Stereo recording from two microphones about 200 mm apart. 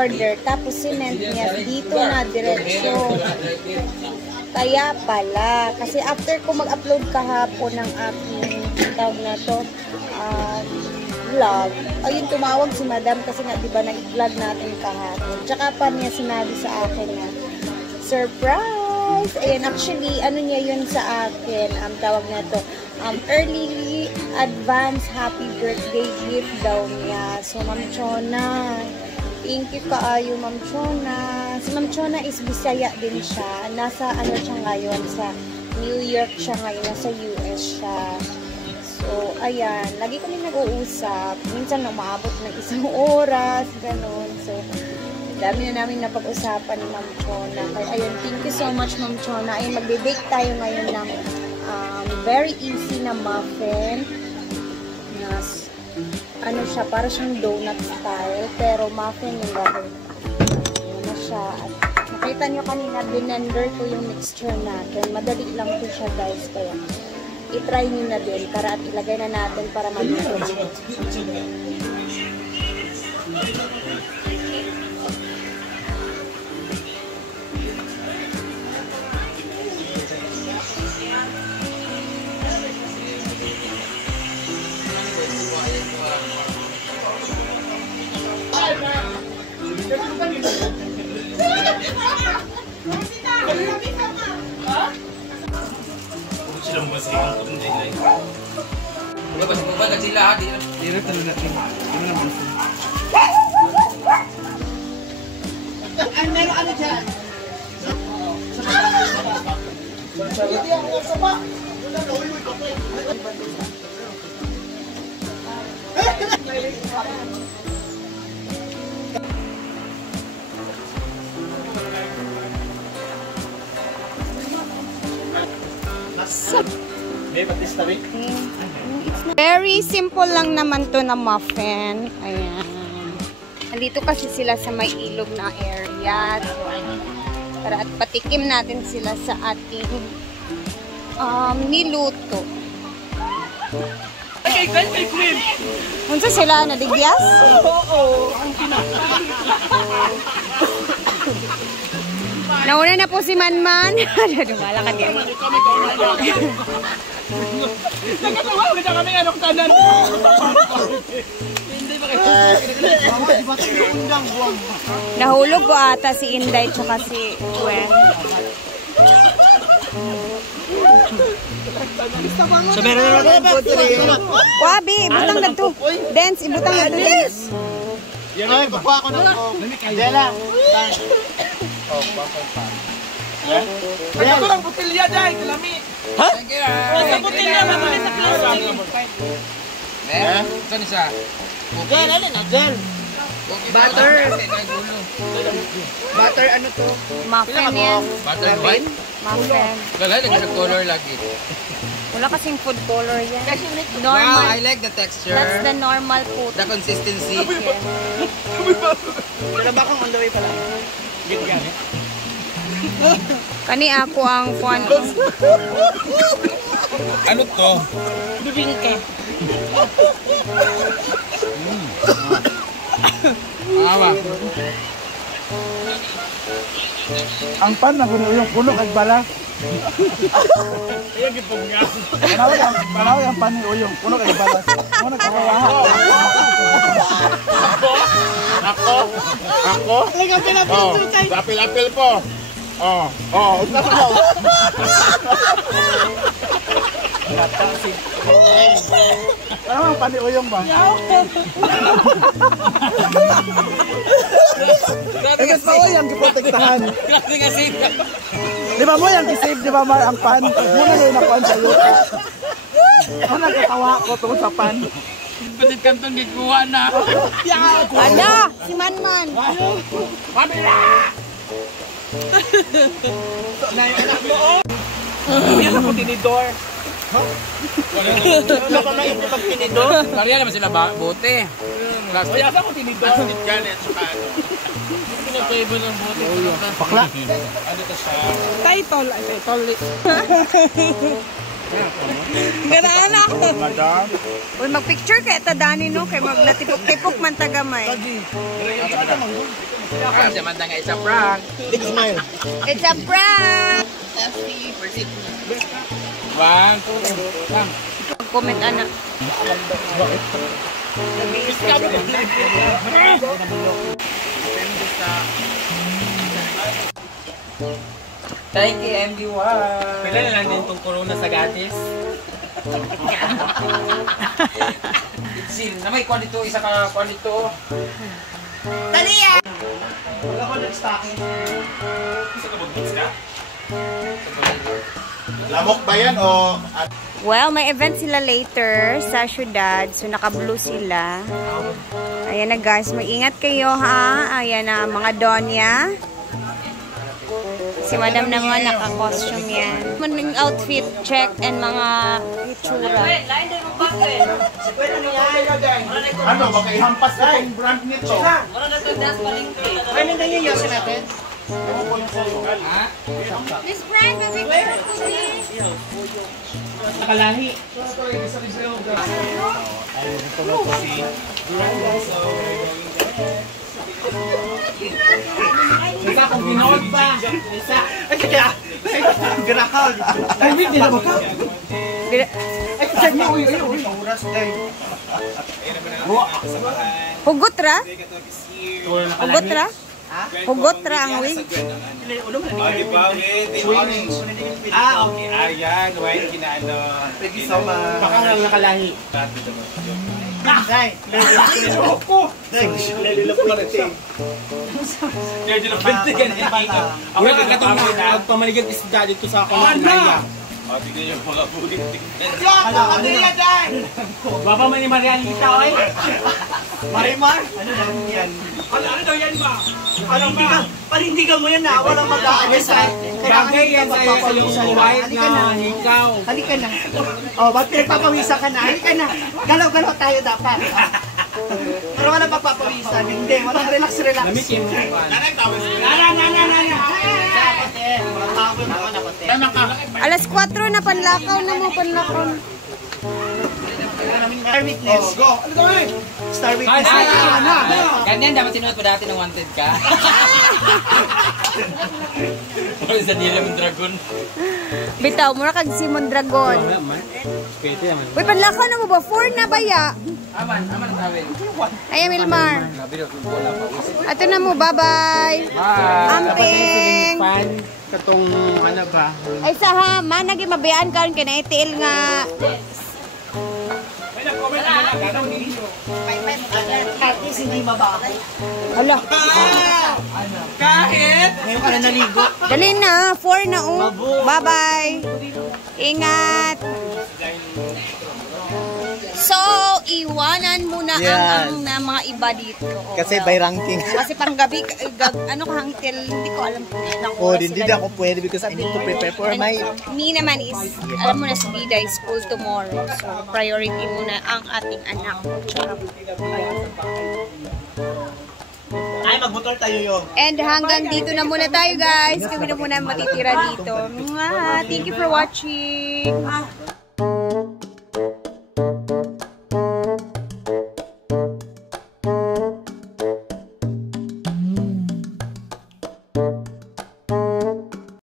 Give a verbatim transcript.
order, tapos sinend niya dito na diretsyo. Kaya pala, kasi after ko mag-upload kahapon ng aking tawag na to, um, vlog, ayun, tumawag si madam kasi nga, diba, nag-vlog natin kahapon. Tsaka pa niya sinabi sa akin na, surprise! Ayan, actually, ano niya yun sa akin, um, tawag na to, um, early advance happy birthday gift daw niya. So, Ma'am Chona, thank you kaayo, Ma'am Chona. Si Ma'am Chona is Bisaya din siya. Nasa, ano siya ngayon, sa New York siya ngayon, nasa U S siya. So, ayan, lagi kami nag-uusap. Minsan, umaabot ng isang oras, ganun. So, dami na namin napag-usapan ni Ma'am Chona. Kaya, ayun, thank you so much, Ma'am Chona. Ayun, magbe-bake tayo ngayon ng um, very easy na muffin. Yes. Ano siya, para siyang donut style, pero muffin yung gagawin. Ayun na siya. At nakita nyo kanina, binender ko yung mixture natin. Madali lang po siya, guys. Kaya, i-try nyo na din para at ilagay na natin para mag-ito. Wala pa si Baba, nagsila ha, direct na natin. Ano naman ito? Ay, meron ano dyan? Hindi ako nasa pa. Wala na, uwi, uwi, kape. Very simple lang naman to na muffin. Ayan. Nandito kasi sila sa may ilog na area. So, para at patikim natin sila sa ating um, niluto. Okay, country cream. Unsa sila nadigyas? Oo. Nauna na po si Manman. Dumala ka din. Nagkatawa ko na kami anong tanan. Nahulog po ata si Inday tsaka si Gwen. Wabi, ibutang na to. Dance, ibutang na to. Ay, baka ako na to. Dela. Oh, bakal pa. Eh? Kaya ko lang butilya dahil, kalami. Ha? Sa butilya, mamali sa plastic. Eh? Saan isa? Jen, alin na, Jen? Butter. Butter, ano to? Muffin yan. Butter white? Muffin. Wala, nag-isang color lagi. Wala kasing food color yan. Normal. Wow, I like the texture. That's the normal food. The consistency. Wala ba kang on the way pala? Kani ako ang kuan. Ano to? Bibingke. Mm. Ah. Ang pan na kuno yung puno kag bala. Ayan gipog nga. Panaw yang panaw yang pan ni uyong puno kag bala. Mo na kawawa. Ako. Ako. Oh, apil-apil po. Oh, oh, utak mo. Ano ang pani uyong ba? Ito pa uyong giprotektahan. Grabe nga save. Di ba mo yan i-save, di ba ang pan? Muna ngayon na pan sa'yo. Ano nagkatawa ko tungkol sa pan? Petit kantong dikuha na. Ala, si Manman. Pamila! Na yung anak mo, oh! Yan ako tinidor. Wala ka na yung pag-tinidor? Kaya naman sila bote. Kaya ako tinidor. Plastic yan at saka ano. Pinagkaiba ng bote. Bakla? Ano ito siya? Title. Title. Ganaan na. Madam. Uy, mag-picture kaya ta Dani no? Kaya mag-natipok-tipok man tagamay. Kasi man nga it's a prank. Big smile. It's a prank. One, two, one. Comment anak. Thank you, M D one. Pwede na lang din itong corona sa gatis. Sin, na may kwan dito, isa ka kwan dito. Talia! Wala ko nag-stocking. Isa ka mag-bits ka? Lamok ba yan o... Well, may event sila later sa syudad. So, naka-blue sila. Ayan na guys, mag-ingat kayo ha. Ayan na, mga donya. Si madam naman naka-costume yan. Maning outfit check and mga itsura. Ano, baka ihampas na yung brand nito. Ay, may nangyayos natin. Miss Brand, may picture ko din. Nakalahi. Isa kung ginood ba? Isa. Ay, kaya. Grakal. Ay, hindi na ba ka? Ay, kaya niyo. Uy, uy, uy. Oras day. Hugot ra? Hugot ra? Hugot ra ang wig? Oh, di ba? Ah, okay. Ayan. Wait, kinaano. Thank you so much. Baka nga nakalahi. Day, lelilo ko. Day, lelilo ko lang ito. Lelilo ko lang ito. Ako nagkatong pamaligid isda dito sa ako ng Naya. O, tignan yung mga bulit. Diyan! Nakadaya dyan! Baba man ni Marianita, oy! Marimar? Ano lang yan? Ano daw yan ba? Panindigan mo yan na, walang mag-aalis ha. Bagay yan sa yung white na ikaw. Halika na. O, ba't pinagpapawisan ka na? Halika na. Galaw-galaw tayo dapat. Pero wala pagpapawisan. Hindi, walang relax-relax. Namikin mo. Nanay, tawin sila. Nanay, nanay, nanay. Alas kwatro na panlakaw na mo, panlakaw. Star Witness. Go! Ano ito eh? Star Witness. Ganyan, dapat sinuot pa dati ng wanted ka. Ano sa nila mong dragon? Bitaw, mura kag Simon Dragon. Uy, panlakaw na mo ba? Four na ba ya? Aman, aman tawin. Ay, Milmar. Ato na mo, bye-bye. Bye. Amping. Katong ano ba? Ay, sa ha, man, naging mabayaan ka rin ka na itil nga. Kahit hindi mababa. Hala. Kahit? Ngayon ka na naligo. Dali na, four na oh. Bye-bye. Ingat. So, iwanan muna yeah. ang, ang mga iba dito. Oh, kasi well, by ranking. Kasi parang gabi, gag, ano ka hangtil, hindi ko alam kung ilang oras. Oh, hindi na ako pwede because I need to prepare for my... Me naman is, alam mo na si Bida is school tomorrow. So, priority muna ang ating anak. Ay, mag-motor tayo yun. And hanggang dito na muna tayo guys. Kami na muna matitira dito. Thank you for watching.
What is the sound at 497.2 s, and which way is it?
Speech, 20° left (ahead or behind).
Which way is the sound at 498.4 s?
5° right (ahead or behind).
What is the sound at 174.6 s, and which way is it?
A woman's voice, 10° left (ahead or behind).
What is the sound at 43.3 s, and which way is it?
Music, 5° right (ahead or behind).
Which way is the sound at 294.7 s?
15° left (ahead or behind).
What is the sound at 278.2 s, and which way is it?
Speech, 30° left (ahead or behind).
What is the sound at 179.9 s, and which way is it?
A woman's voice, 10° left (ahead or behind).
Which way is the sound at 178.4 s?
25° left (ahead or behind).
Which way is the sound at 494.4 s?
Centre (ahead or behind).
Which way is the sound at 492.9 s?
15° left (ahead or behind).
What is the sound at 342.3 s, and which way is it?
A woman's voice, 10° left (ahead or behind).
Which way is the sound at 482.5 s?
10° left (ahead or behind).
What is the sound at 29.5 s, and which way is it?
Music, 5° right (ahead or behind).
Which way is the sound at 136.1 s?
5° right (ahead or behind).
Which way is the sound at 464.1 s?
Centre (ahead or behind).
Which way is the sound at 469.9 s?
5° left (ahead or behind).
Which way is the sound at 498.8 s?
10° left (ahead or behind).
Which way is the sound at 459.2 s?
10° left (ahead or behind).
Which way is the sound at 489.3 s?
Centre (ahead or behind).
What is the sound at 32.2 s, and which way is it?
Music, 5° right (ahead or behind).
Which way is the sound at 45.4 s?
5° right (ahead or behind).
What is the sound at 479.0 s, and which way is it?
Speech, 55° left (ahead or behind).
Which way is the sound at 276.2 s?
Centre (ahead or behind).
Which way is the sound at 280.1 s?
30° left (ahead or behind).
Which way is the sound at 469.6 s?
30° left (ahead or behind).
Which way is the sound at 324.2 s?
5° left (ahead or behind).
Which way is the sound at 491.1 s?
15° left (ahead or behind).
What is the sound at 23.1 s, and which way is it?
Speech, 5° right (ahead or behind).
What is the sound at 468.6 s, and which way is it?
Speech, 55° left (ahead or behind).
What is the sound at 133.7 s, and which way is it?
Speech, 5° left (ahead or behind).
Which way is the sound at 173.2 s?
50° left (ahead or behind).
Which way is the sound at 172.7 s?
35° left (ahead or behind).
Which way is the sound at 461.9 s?
5° left (ahead or behind).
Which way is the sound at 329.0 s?
50° left (ahead or behind).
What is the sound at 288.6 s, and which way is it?
Speech, 35° left (ahead or behind).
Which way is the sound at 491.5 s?
5° right (ahead or behind).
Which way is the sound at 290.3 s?
40° left (ahead or behind).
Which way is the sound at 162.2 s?
45° right (ahead or behind).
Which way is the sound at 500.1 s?
5° right (ahead or behind).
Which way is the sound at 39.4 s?
Centre (ahead or behind).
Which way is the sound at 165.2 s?
10° left (ahead or behind).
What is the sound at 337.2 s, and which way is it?
A woman's voice, 10° left (ahead or behind).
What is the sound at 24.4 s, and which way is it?
Music, 5° right (ahead or behind).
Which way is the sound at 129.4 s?
Centre (ahead or behind).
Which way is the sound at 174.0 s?
35° left (ahead or behind).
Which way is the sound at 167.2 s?
25° left (ahead or behind).